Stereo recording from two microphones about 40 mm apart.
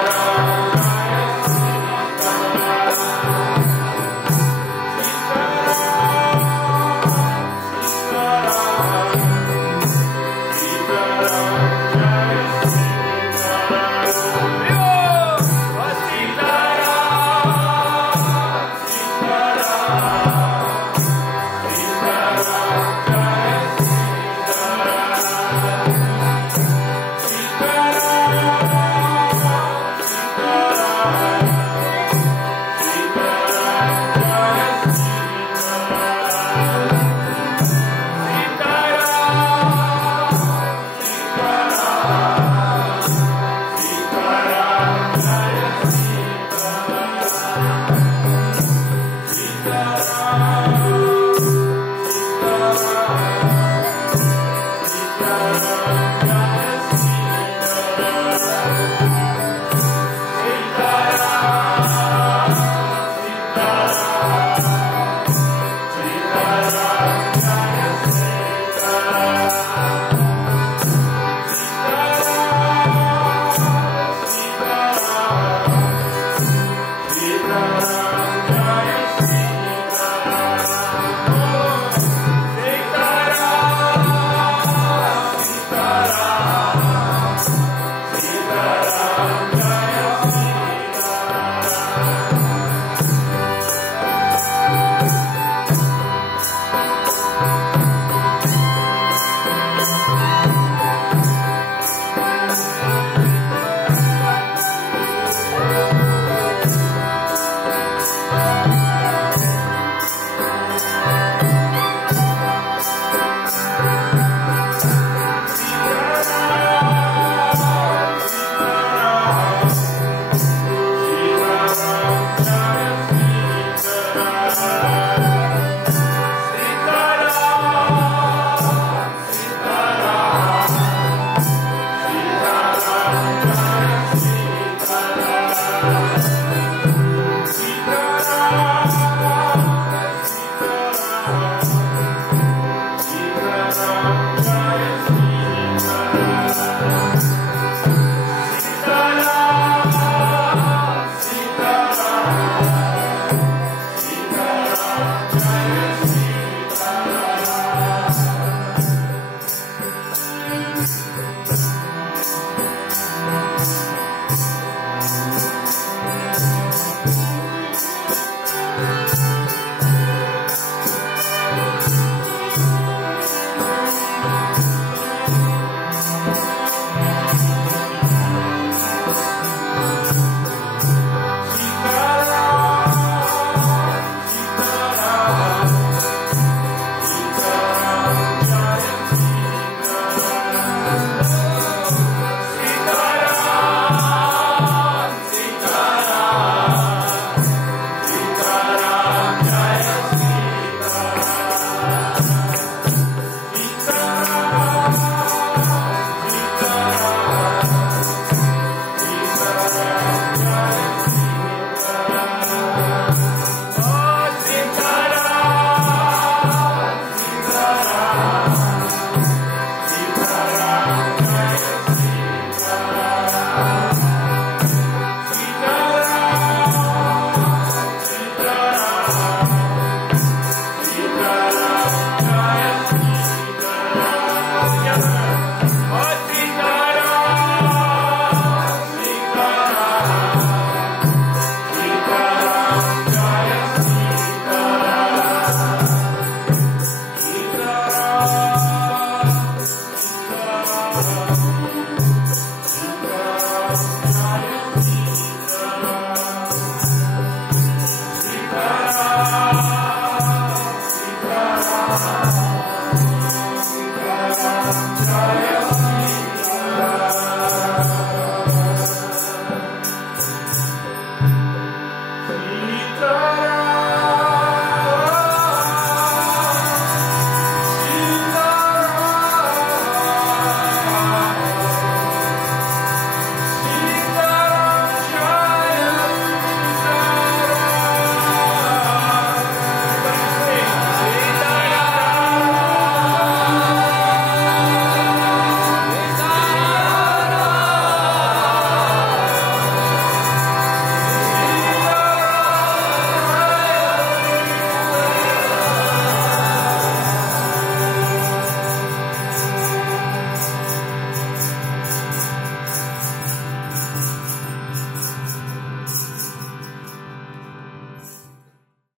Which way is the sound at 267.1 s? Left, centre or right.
Left.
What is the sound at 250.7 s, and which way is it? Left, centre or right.
Music, left.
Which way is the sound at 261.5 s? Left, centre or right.
Left.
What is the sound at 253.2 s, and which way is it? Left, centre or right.
Music, left.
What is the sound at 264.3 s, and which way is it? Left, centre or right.
Music, left.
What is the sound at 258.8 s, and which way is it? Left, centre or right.
Music, left.